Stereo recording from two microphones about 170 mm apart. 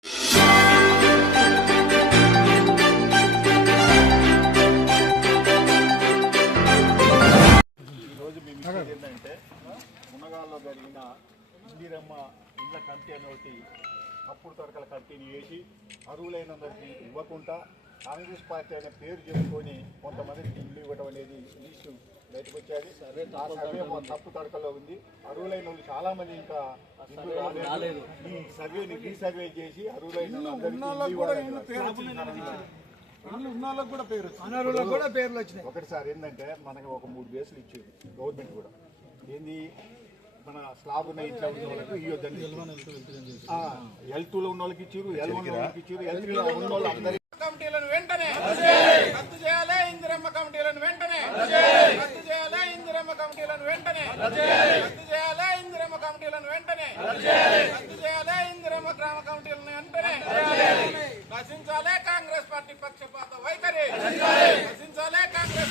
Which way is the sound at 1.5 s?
Centre (ahead or behind).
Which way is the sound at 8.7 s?
55° left (ahead or behind).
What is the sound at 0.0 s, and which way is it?
Music, centre (ahead or behind).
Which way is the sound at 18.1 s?
10° right (ahead or behind).